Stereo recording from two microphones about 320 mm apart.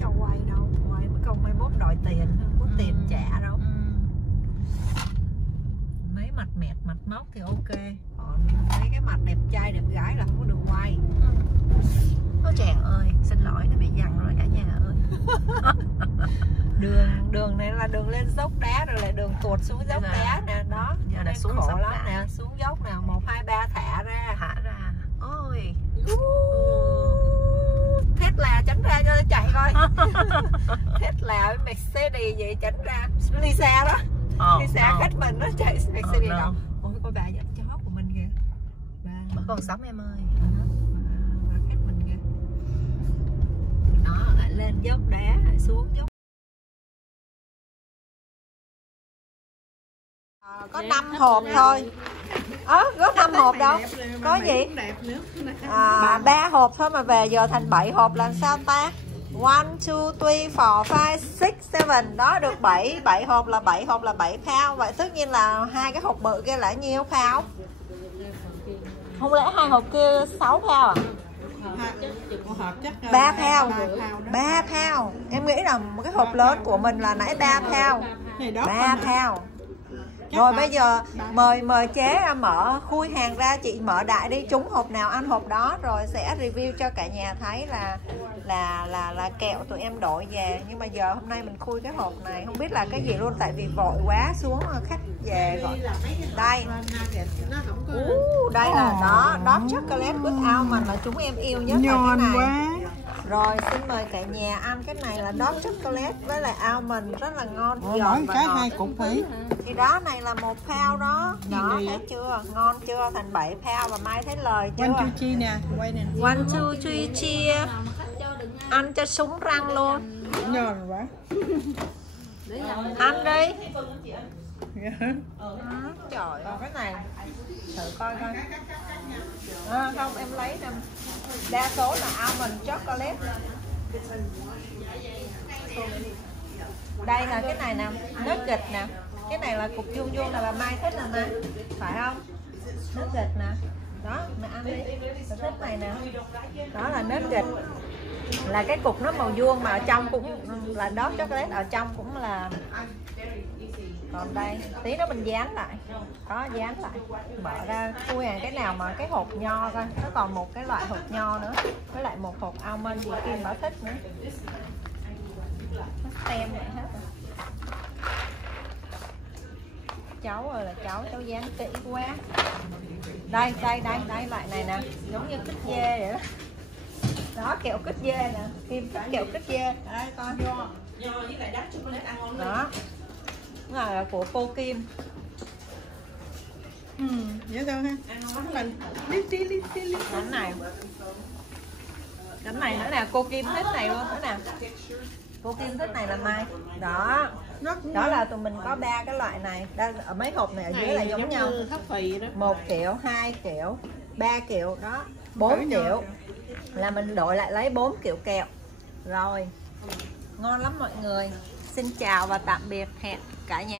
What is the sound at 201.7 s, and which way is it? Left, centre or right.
A woman's voice, centre.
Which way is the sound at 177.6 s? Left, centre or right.
Centre.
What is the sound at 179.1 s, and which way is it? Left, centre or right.
A woman's voice, centre.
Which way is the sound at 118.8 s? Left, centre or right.
Centre.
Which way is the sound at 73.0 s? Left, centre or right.
Centre.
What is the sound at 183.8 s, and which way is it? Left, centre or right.
A woman's voice, centre.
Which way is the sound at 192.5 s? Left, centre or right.
Centre.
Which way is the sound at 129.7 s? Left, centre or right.
Centre.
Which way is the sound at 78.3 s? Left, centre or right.
Centre.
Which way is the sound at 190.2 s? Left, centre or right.
Centre.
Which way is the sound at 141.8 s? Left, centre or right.
Centre.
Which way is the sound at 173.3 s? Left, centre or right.
Centre.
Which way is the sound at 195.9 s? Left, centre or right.
Centre.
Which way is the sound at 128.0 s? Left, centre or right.
Centre.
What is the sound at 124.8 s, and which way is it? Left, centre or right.
Speech, right.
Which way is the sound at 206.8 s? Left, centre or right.
Centre.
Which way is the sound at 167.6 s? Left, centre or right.
Centre.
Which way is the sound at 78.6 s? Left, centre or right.
Centre.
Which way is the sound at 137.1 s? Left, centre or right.
Centre.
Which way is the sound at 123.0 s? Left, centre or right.
Centre.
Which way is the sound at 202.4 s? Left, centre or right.
Centre.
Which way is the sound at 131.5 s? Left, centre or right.
Centre.